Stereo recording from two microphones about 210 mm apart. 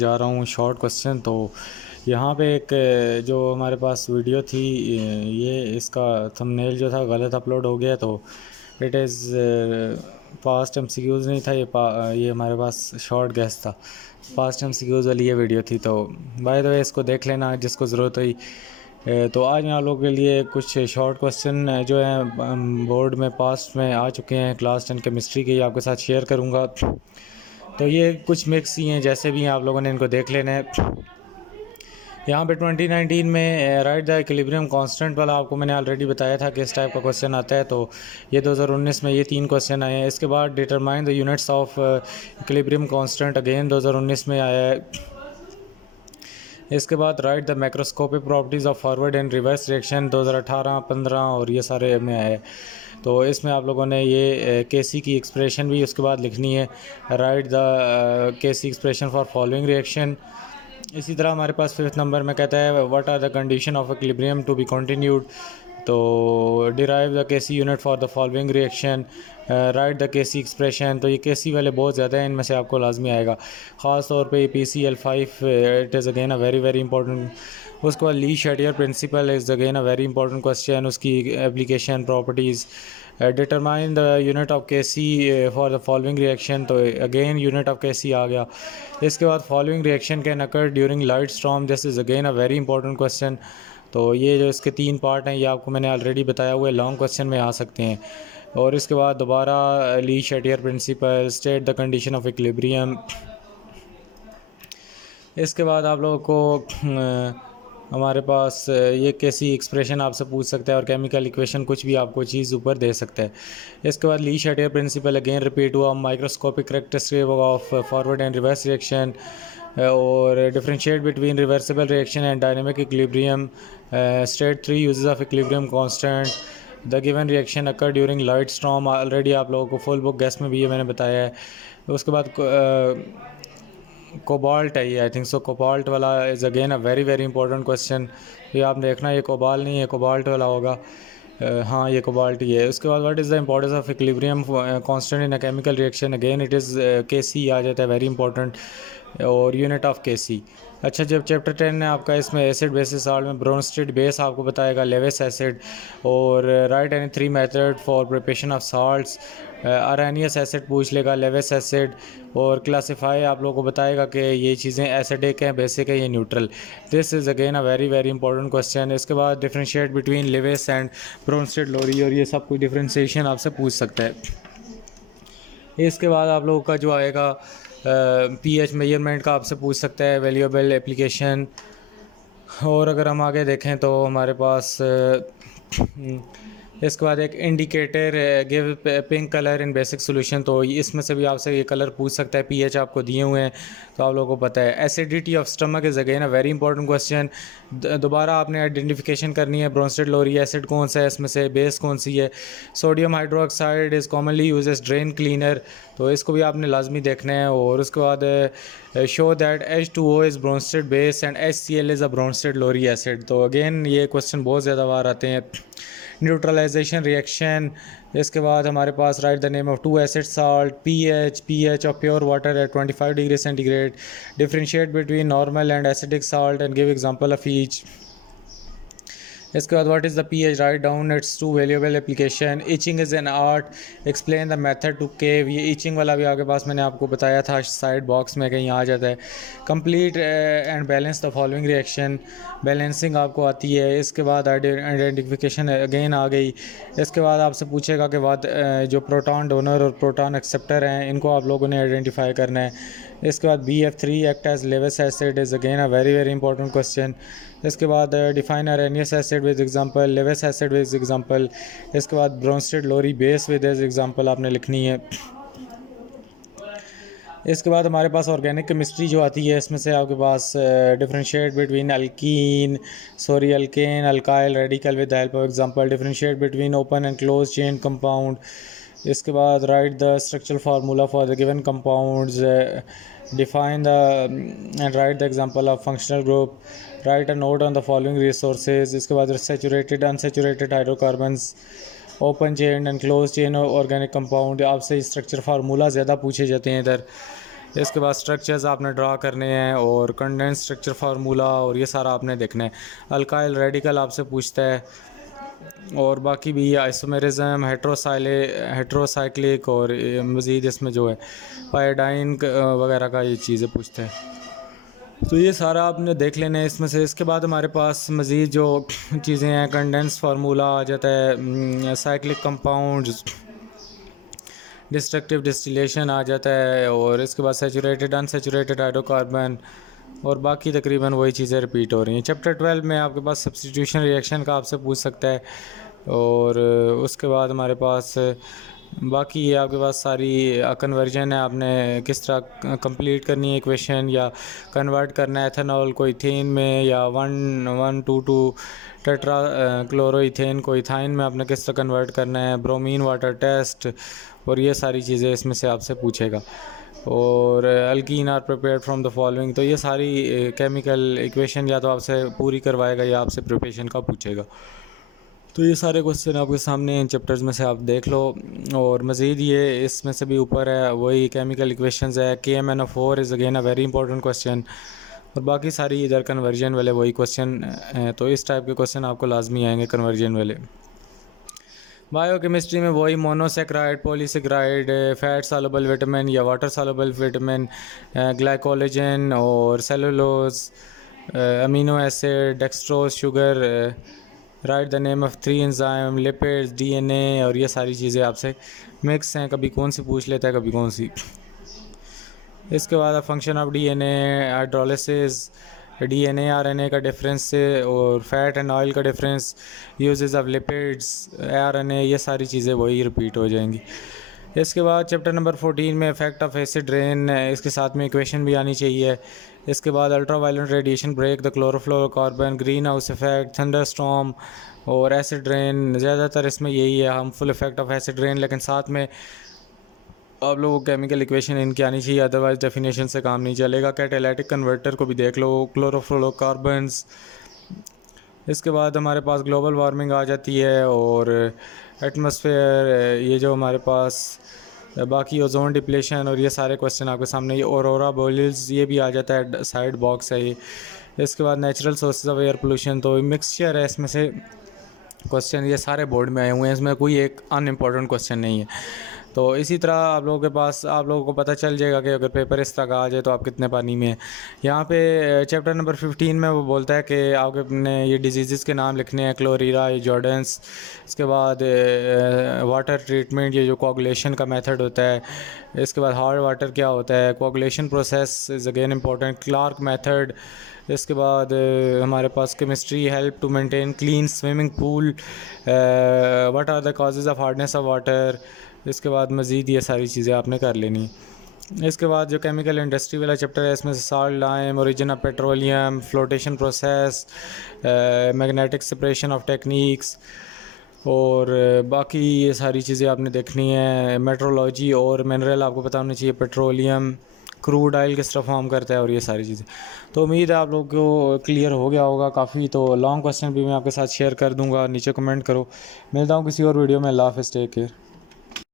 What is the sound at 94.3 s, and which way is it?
Speech, 45° left (ahead or behind).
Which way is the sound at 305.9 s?
60° left (ahead or behind).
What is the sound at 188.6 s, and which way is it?
Speech, 45° left (ahead or behind).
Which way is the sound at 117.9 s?
45° left (ahead or behind).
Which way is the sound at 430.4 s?
60° left (ahead or behind).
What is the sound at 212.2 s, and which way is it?
Speech, 50° left (ahead or behind).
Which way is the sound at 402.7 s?
60° left (ahead or behind).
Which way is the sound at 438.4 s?
55° left (ahead or behind).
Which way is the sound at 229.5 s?
45° left (ahead or behind).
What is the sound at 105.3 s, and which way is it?
Speech, 45° left (ahead or behind).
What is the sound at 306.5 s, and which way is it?
A man's voice, 60° left (ahead or behind).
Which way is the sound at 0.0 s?
50° left (ahead or behind).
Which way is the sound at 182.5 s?
45° left (ahead or behind).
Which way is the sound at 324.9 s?
60° left (ahead or behind).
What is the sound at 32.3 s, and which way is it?
Speech, 40° left (ahead or behind).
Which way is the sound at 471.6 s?
60° left (ahead or behind).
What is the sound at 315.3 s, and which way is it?
A man's voice, 60° left (ahead or behind).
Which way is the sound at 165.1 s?
45° left (ahead or behind).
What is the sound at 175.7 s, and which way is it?
Speech, 40° left (ahead or behind).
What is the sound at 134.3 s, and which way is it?
Speech, 45° left (ahead or behind).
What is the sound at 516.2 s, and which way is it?
Speech, 25° left (ahead or behind).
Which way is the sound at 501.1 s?
55° left (ahead or behind).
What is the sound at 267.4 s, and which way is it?
Speech, 40° left (ahead or behind).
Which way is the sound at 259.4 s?
40° left (ahead or behind).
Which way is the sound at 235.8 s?
45° left (ahead or behind).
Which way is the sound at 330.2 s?
60° left (ahead or behind).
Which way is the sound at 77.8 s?
55° left (ahead or behind).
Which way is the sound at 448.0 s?
60° left (ahead or behind).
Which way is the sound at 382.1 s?
60° left (ahead or behind).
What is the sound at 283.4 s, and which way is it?
Speech, 35° left (ahead or behind).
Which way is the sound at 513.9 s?
45° left (ahead or behind).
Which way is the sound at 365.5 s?
60° left (ahead or behind).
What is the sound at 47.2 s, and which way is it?
Speech, 40° left (ahead or behind).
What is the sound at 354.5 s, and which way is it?
Speech, 60° left (ahead or behind).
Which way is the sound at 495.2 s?
60° left (ahead or behind).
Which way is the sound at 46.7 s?
40° left (ahead or behind).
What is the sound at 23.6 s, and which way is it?
Speech, 40° left (ahead or behind).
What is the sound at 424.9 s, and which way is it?
Speech, 60° left (ahead or behind).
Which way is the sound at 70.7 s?
40° left (ahead or behind).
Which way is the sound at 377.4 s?
60° left (ahead or behind).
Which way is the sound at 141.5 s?
40° left (ahead or behind).